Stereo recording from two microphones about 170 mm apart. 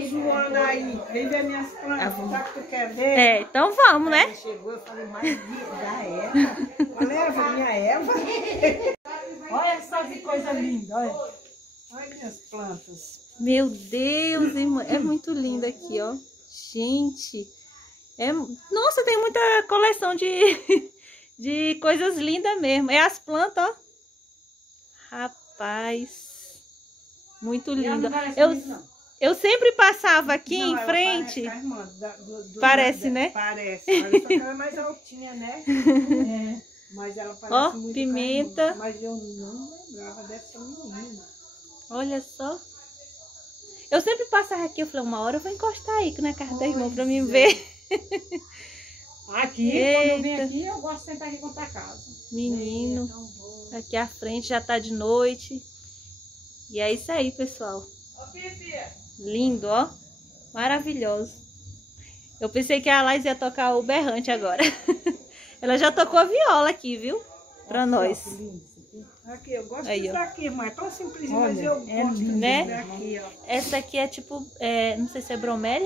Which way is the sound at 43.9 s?
10° right (ahead or behind).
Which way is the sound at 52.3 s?
Centre (ahead or behind).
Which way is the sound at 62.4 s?
5° left (ahead or behind).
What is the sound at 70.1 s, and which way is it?
Speech, 35° left (ahead or behind).